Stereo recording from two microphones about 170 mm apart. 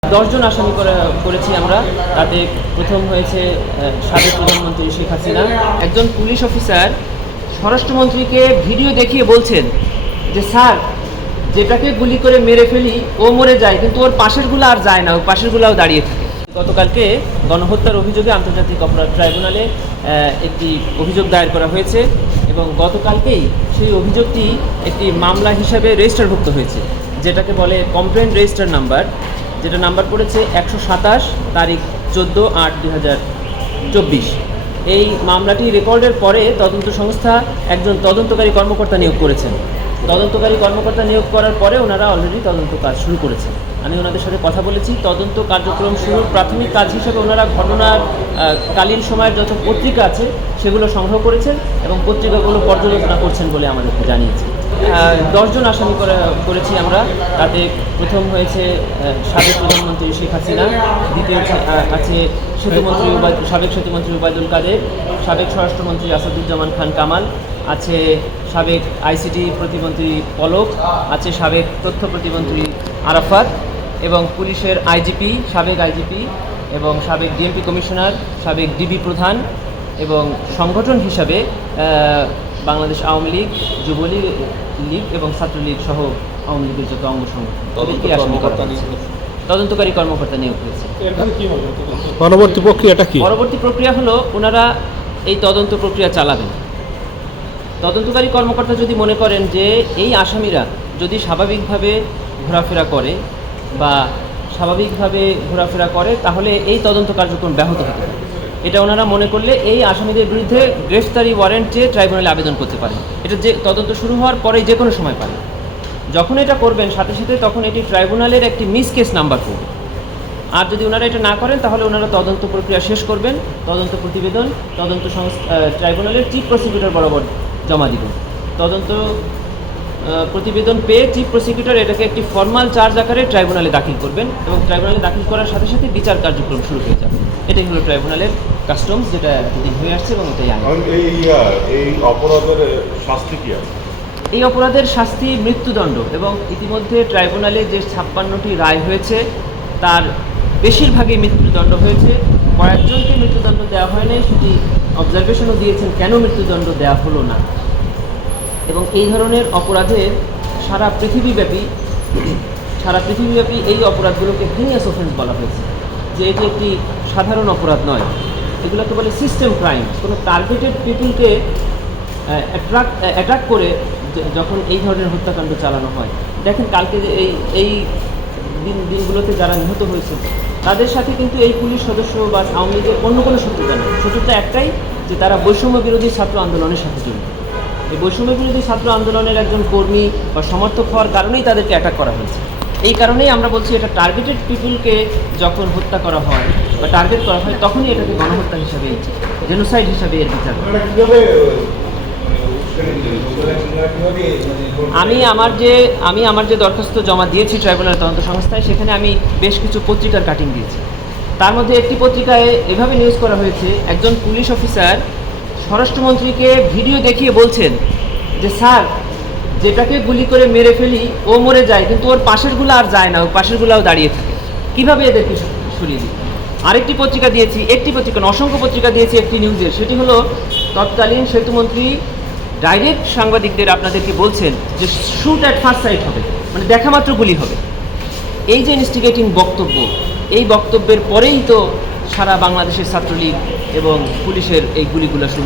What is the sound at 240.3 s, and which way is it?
A man's voice, 20° right (ahead or behind).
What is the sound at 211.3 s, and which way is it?
A man's voice, 15° right (ahead or behind).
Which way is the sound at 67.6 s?
15° right (ahead or behind).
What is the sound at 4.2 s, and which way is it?
A man's voice, 60° left (ahead or behind).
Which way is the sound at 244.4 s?
20° right (ahead or behind).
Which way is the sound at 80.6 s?
15° right (ahead or behind).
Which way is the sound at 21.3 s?
10° right (ahead or behind).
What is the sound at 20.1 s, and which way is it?
Speech, 20° right (ahead or behind).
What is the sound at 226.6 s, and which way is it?
A man's voice, 25° right (ahead or behind).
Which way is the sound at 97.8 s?
15° right (ahead or behind).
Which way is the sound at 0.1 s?
15° right (ahead or behind).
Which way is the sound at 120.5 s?
10° right (ahead or behind).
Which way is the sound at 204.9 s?
10° right (ahead or behind).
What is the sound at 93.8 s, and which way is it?
A man's voice, 10° right (ahead or behind).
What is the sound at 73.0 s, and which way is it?
Speech, 20° right (ahead or behind).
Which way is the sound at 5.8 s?
20° right (ahead or behind).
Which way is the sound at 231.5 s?
20° right (ahead or behind).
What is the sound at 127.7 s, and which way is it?
Speech, 20° right (ahead or behind).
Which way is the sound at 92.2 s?
25° left (ahead or behind).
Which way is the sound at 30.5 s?
15° right (ahead or behind).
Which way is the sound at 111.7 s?
10° right (ahead or behind).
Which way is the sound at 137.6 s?
15° right (ahead or behind).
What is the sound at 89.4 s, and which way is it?
A man's voice, 10° right (ahead or behind).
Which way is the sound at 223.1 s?
15° right (ahead or behind).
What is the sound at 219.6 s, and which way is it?
A man's voice, 25° right (ahead or behind).